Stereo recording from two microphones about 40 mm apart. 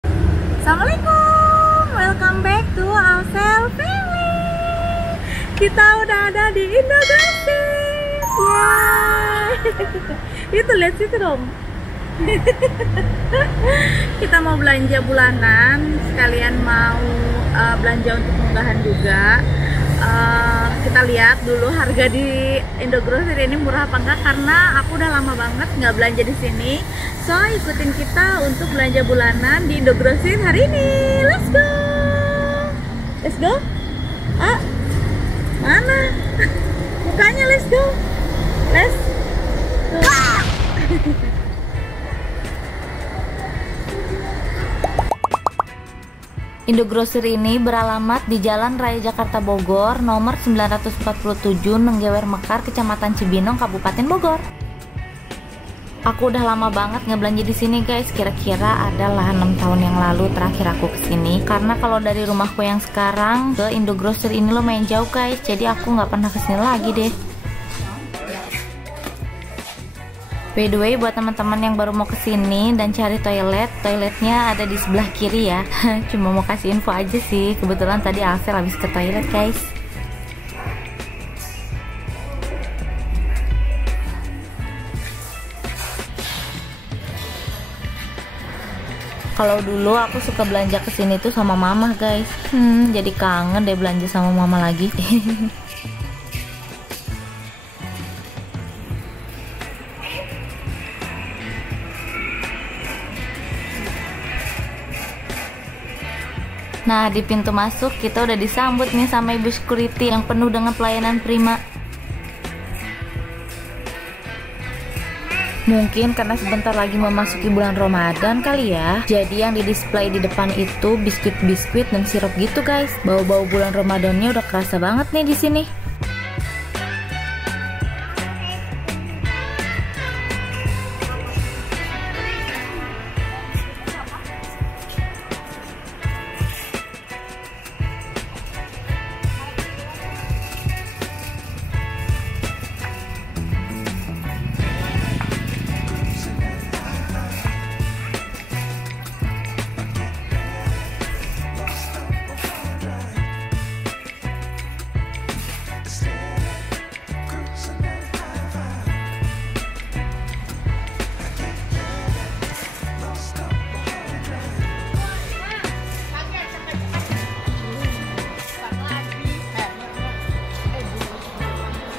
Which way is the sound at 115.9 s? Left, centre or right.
Left.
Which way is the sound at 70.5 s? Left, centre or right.
Left.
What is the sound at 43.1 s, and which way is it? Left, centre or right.
Music, centre.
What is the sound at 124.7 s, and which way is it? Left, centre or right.
Speech, left.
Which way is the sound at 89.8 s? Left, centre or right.
Left.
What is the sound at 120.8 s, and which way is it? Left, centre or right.
A woman's voice, left.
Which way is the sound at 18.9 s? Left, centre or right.
Centre.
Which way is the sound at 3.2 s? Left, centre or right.
Centre.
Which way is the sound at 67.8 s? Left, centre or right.
Centre.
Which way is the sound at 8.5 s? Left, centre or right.
Centre.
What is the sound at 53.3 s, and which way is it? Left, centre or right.
A woman's voice, left.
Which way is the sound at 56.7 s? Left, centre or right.
Centre.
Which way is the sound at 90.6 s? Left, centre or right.
Left.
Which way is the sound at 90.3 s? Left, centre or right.
Centre.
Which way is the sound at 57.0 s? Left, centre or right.
Left.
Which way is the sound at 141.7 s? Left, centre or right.
Centre.